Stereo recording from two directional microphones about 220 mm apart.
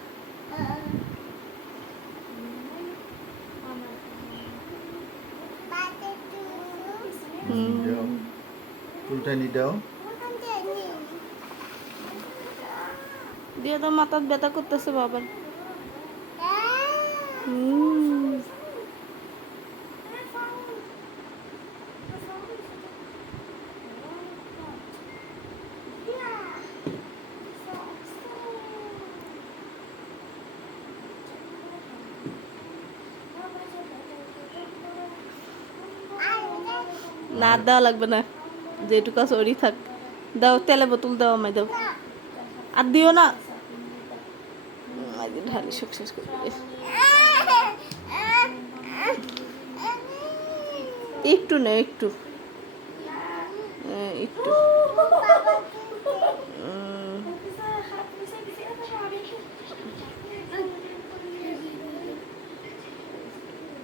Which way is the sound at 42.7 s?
25° right (ahead or behind).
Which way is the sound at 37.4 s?
30° right (ahead or behind).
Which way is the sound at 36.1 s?
15° left (ahead or behind).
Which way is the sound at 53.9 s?
15° right (ahead or behind).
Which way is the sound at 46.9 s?
25° left (ahead or behind).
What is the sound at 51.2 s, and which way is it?
A woman's voice, 15° right (ahead or behind).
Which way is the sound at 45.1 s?
20° right (ahead or behind).